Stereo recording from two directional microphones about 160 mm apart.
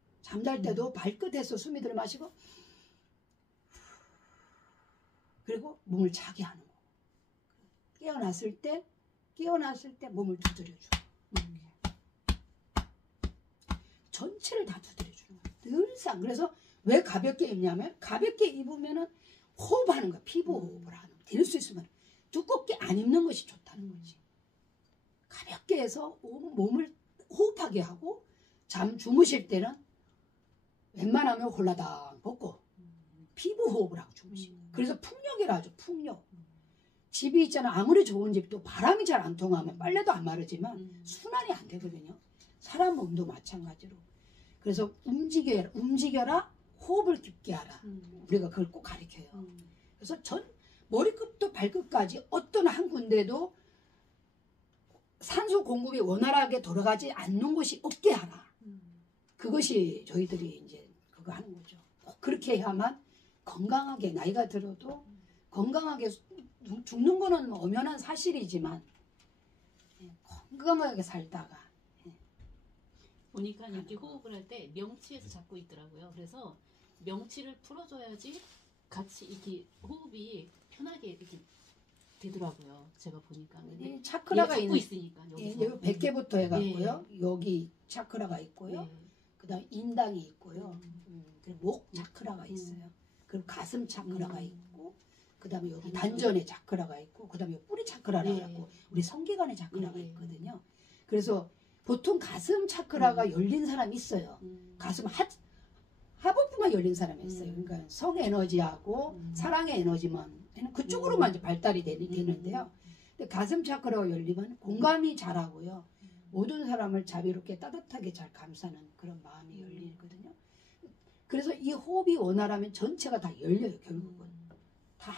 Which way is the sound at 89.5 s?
15° left (ahead or behind).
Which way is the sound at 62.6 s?
20° left (ahead or behind).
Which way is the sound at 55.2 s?
15° left (ahead or behind).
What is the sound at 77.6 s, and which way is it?
Speech, 30° right (ahead or behind).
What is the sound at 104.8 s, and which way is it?
A woman's voice, 20° left (ahead or behind).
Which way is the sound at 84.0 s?
20° left (ahead or behind).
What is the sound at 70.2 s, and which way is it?
Speech, 15° left (ahead or behind).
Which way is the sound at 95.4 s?
20° left (ahead or behind).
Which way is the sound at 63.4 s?
20° left (ahead or behind).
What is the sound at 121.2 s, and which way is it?
A woman's voice, 20° left (ahead or behind).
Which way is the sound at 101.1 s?
15° left (ahead or behind).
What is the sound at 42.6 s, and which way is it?
A woman's voice, 15° left (ahead or behind).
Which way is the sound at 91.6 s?
15° left (ahead or behind).